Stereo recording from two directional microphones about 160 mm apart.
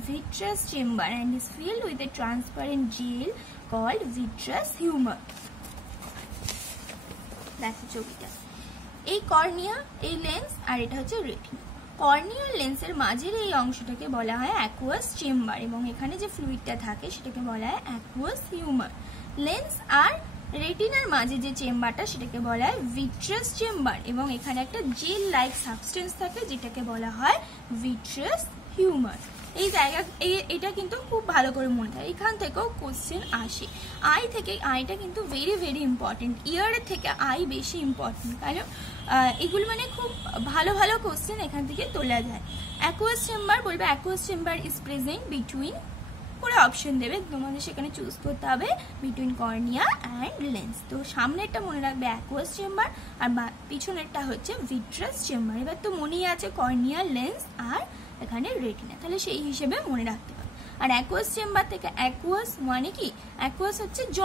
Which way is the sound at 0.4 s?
10° left (ahead or behind).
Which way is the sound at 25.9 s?
Centre (ahead or behind).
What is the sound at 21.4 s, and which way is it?
A woman's voice, 10° left (ahead or behind).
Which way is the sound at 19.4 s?
5° left (ahead or behind).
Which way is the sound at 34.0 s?
Centre (ahead or behind).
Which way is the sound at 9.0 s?
5° left (ahead or behind).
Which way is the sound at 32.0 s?
5° right (ahead or behind).